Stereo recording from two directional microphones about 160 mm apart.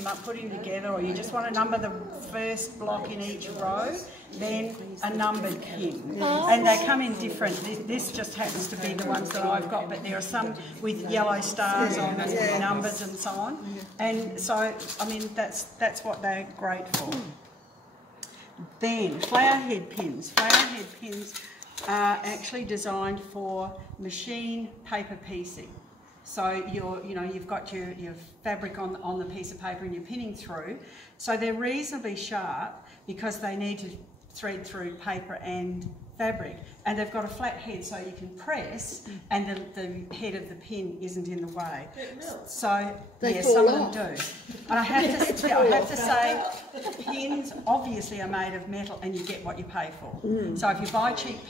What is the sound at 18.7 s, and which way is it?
Speech, 15° right (ahead or behind).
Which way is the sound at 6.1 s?
35° right (ahead or behind).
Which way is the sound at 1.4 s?
5° right (ahead or behind).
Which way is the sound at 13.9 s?
5° right (ahead or behind).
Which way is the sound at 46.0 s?
Centre (ahead or behind).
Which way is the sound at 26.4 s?
5° right (ahead or behind).